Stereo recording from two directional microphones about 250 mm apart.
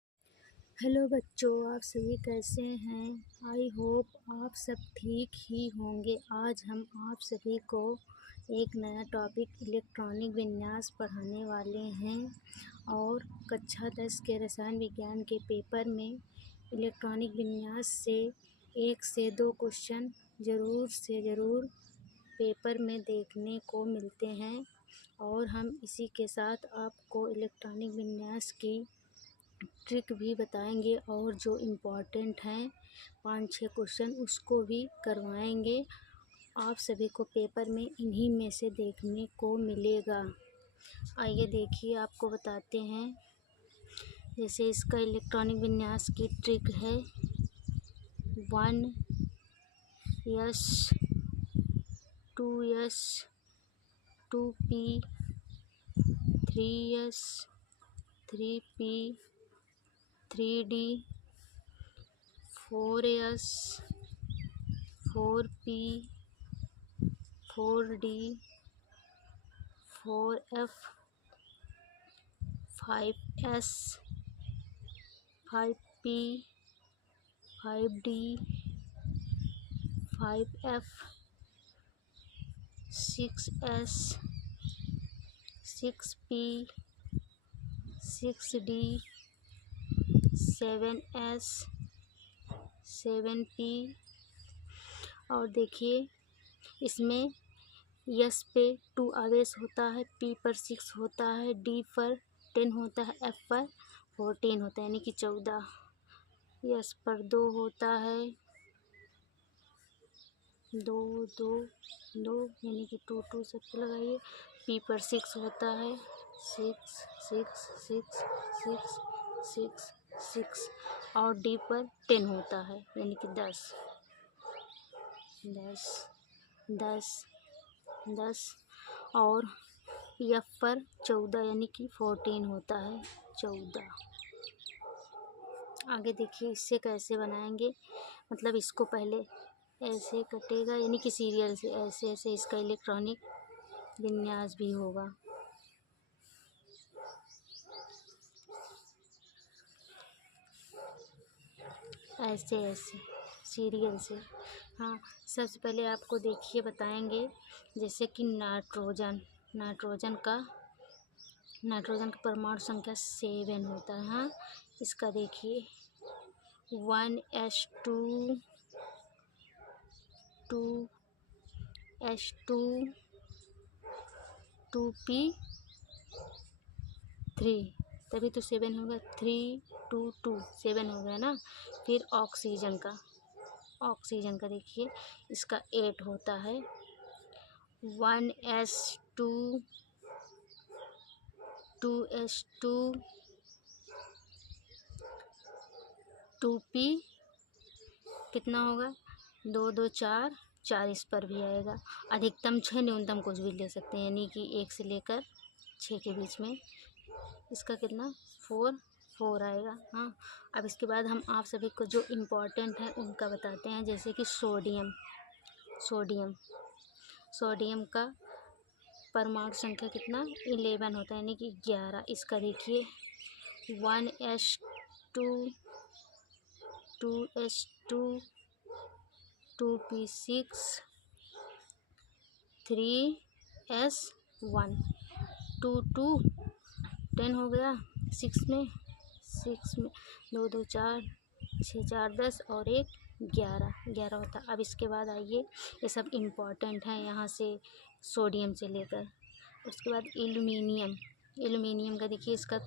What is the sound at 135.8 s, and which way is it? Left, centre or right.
A woman's voice, left.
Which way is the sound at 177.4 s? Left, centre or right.
Left.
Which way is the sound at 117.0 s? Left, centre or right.
Left.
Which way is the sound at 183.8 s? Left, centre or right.
Left.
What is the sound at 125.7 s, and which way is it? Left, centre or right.
A woman's voice, left.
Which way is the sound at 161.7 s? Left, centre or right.
Left.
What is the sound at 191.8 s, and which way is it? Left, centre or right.
A woman's voice, left.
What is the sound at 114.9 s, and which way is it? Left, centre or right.
A woman's voice, left.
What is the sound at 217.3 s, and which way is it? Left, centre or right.
A woman's voice, left.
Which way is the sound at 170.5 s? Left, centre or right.
Left.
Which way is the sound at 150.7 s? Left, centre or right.
Left.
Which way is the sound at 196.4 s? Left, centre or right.
Left.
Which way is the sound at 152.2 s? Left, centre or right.
Left.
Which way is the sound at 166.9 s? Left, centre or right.
Left.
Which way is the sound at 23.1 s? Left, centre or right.
Left.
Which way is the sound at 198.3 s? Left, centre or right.
Left.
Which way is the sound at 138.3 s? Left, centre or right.
Left.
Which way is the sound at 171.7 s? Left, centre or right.
Left.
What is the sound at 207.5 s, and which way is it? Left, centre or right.
A woman's voice, left.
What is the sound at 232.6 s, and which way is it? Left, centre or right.
A woman's voice, left.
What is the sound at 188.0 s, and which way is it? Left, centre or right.
A woman's voice, left.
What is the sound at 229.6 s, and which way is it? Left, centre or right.
Speech, left.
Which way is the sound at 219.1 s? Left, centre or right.
Left.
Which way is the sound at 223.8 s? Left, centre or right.
Left.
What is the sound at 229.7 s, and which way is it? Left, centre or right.
A woman's voice, left.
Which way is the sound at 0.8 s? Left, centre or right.
Left.